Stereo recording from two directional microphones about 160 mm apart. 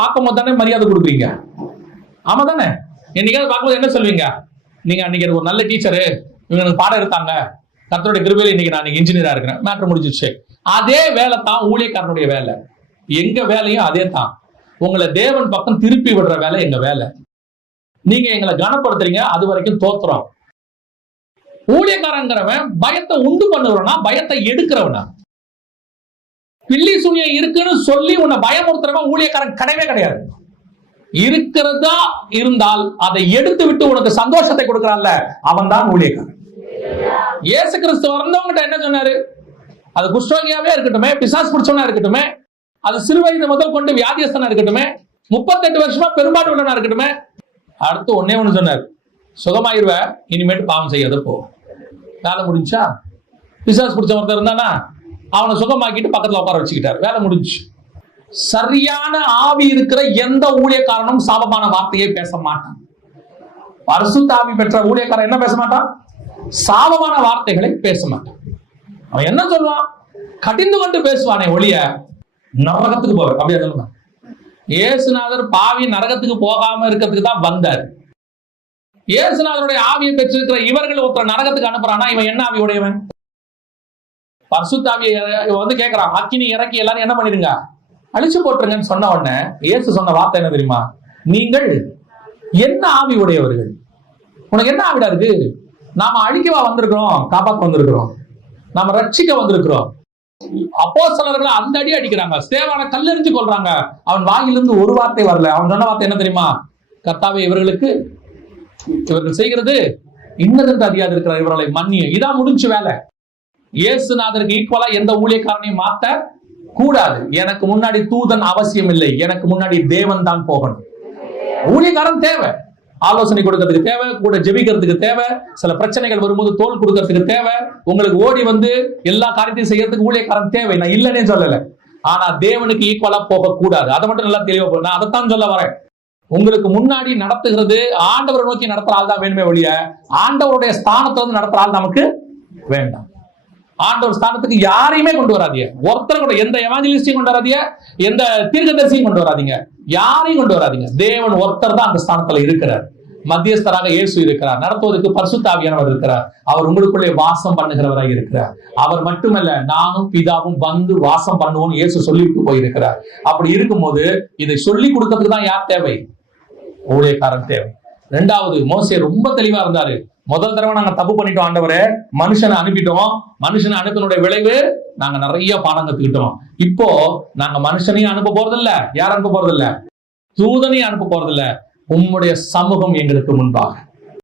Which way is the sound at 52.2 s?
25° right (ahead or behind).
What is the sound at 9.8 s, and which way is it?
A man's voice, 20° right (ahead or behind).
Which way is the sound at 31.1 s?
30° right (ahead or behind).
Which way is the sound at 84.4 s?
25° right (ahead or behind).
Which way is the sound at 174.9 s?
25° right (ahead or behind).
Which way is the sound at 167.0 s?
25° right (ahead or behind).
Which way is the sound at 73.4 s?
25° right (ahead or behind).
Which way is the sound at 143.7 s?
35° right (ahead or behind).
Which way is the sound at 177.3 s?
30° right (ahead or behind).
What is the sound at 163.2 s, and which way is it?
A man's voice, 20° right (ahead or behind).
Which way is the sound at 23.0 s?
35° right (ahead or behind).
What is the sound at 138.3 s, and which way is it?
Speech, 25° right (ahead or behind).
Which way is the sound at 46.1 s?
35° right (ahead or behind).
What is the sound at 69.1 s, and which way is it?
Speech, 30° right (ahead or behind).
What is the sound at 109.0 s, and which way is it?
Speech, 25° right (ahead or behind).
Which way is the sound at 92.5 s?
25° right (ahead or behind).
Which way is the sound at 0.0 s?
30° right (ahead or behind).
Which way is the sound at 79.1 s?
30° right (ahead or behind).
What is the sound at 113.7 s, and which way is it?
Speech, 30° right (ahead or behind).